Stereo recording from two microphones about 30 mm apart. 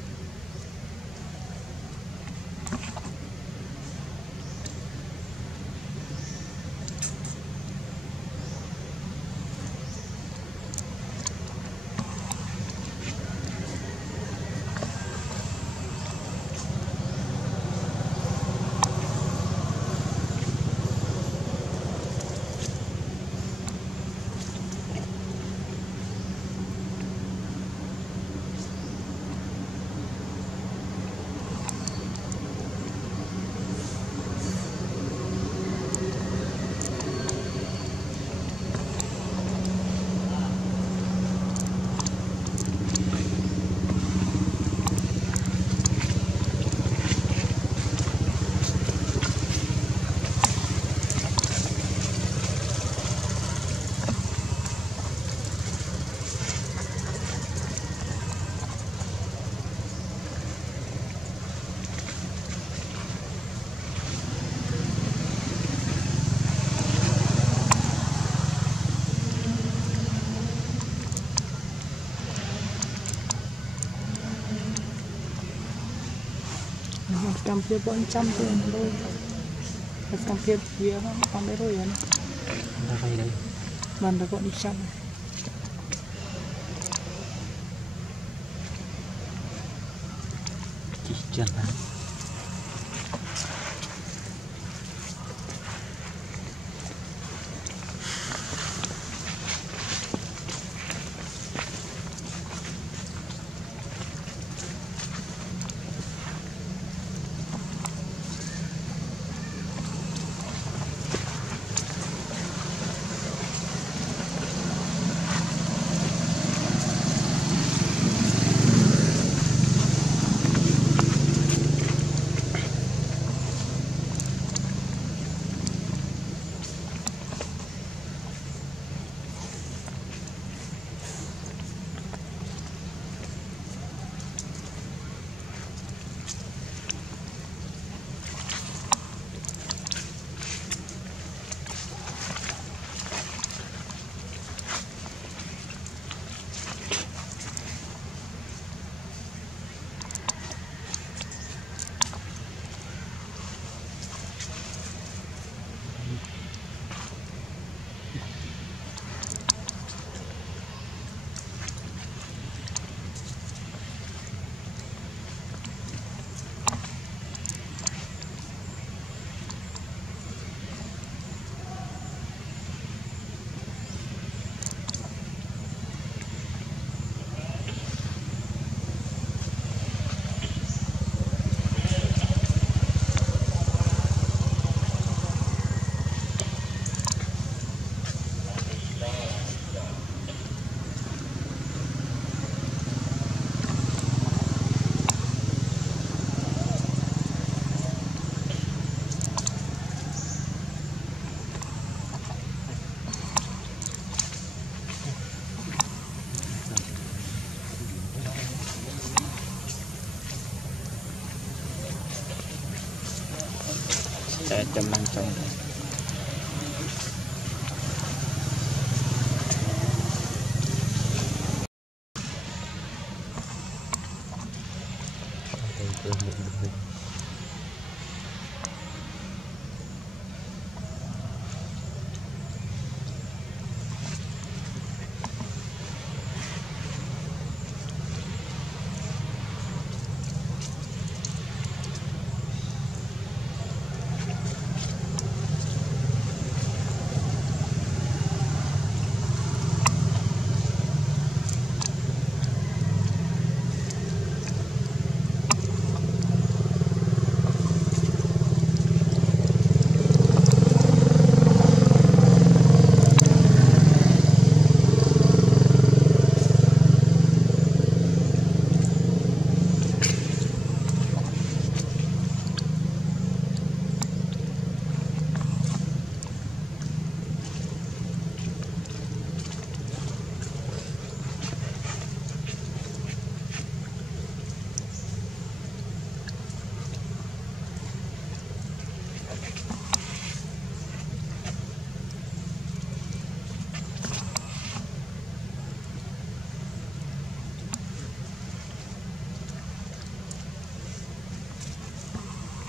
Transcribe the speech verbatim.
Cầm phiếp bốn trăm tiền đôi. Cầm phiếp kia nó còn đấy rồi anh. Ra đây đây. Mình đã gọi đi trăm. Chỉ chân này. Chăm năng trong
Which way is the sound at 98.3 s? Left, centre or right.
Centre.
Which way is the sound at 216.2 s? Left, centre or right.
Centre.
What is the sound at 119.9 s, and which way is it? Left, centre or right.
Horse, centre.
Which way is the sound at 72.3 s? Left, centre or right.
Centre.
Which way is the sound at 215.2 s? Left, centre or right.
Centre.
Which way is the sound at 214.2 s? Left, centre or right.
Left.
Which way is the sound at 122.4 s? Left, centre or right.
Centre.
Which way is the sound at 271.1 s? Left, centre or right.
Centre.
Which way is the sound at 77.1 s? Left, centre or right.
Centre.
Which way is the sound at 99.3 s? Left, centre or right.
Right.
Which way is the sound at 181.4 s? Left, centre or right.
Centre.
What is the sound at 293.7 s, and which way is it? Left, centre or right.
Horse, right.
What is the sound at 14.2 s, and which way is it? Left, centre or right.
Vehicle, centre.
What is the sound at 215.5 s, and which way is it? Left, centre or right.
Vehicle, centre.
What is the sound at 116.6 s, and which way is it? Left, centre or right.
Vehicle, centre.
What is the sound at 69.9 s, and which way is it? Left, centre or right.
Vehicle, centre.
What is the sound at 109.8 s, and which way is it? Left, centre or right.
Vehicle, centre.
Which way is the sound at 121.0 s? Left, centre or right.
Centre.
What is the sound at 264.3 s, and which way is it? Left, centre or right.
Vehicle, centre.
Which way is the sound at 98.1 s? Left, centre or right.
Centre.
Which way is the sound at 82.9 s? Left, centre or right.
Right.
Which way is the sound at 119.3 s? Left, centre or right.
Centre.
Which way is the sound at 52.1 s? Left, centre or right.
Centre.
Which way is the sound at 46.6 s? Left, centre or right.
Centre.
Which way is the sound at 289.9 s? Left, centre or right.
Right.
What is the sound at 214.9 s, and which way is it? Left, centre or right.
Speech, left.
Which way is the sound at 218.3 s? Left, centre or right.
Centre.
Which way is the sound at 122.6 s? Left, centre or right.
Centre.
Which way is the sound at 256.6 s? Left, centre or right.
Centre.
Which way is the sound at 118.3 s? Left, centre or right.
Right.